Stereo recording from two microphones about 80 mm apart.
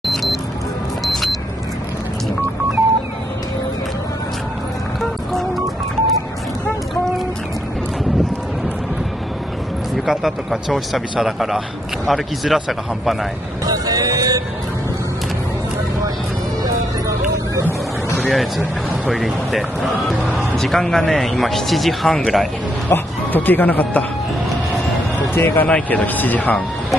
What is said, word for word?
浴衣とか超久々だから歩きづらさが半端ない。とりあえずトイレ行って、時間がね今しちじはんぐらい。あ、時計がなかった。時計がないけどしちじはん。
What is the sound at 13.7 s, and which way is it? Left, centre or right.
Music, right.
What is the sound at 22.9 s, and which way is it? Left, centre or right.
Speech, left.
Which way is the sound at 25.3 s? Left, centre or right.
Left.